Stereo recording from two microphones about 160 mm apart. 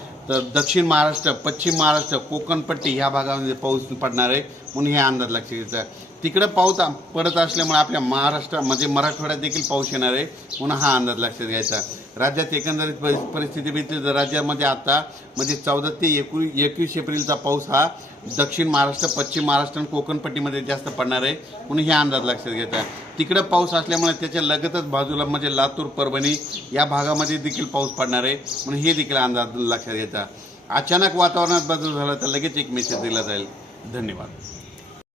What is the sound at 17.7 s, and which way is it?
A man's voice, 20° right (ahead or behind).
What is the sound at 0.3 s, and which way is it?
A man's voice, 5° right (ahead or behind).